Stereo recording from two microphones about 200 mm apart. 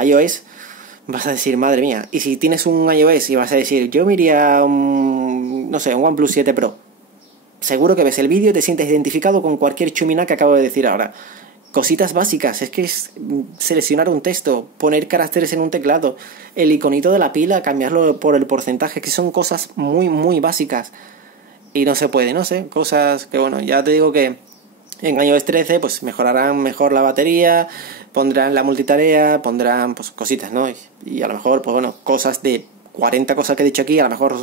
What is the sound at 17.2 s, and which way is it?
Speech, 40° right (ahead or behind).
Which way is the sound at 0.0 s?
40° right (ahead or behind).